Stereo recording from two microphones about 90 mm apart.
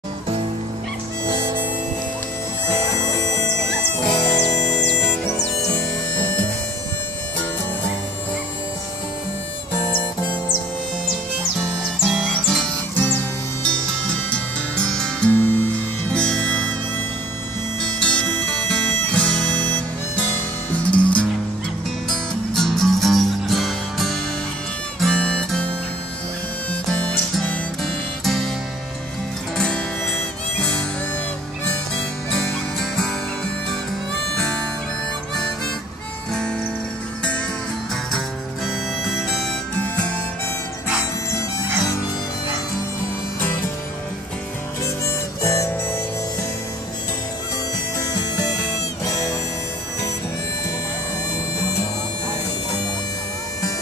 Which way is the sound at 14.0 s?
10° left (ahead or behind).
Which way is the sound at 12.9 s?
20° left (ahead or behind).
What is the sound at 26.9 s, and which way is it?
Music, 5° left (ahead or behind).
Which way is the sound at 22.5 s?
5° left (ahead or behind).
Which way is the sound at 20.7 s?
15° left (ahead or behind).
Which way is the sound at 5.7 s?
20° left (ahead or behind).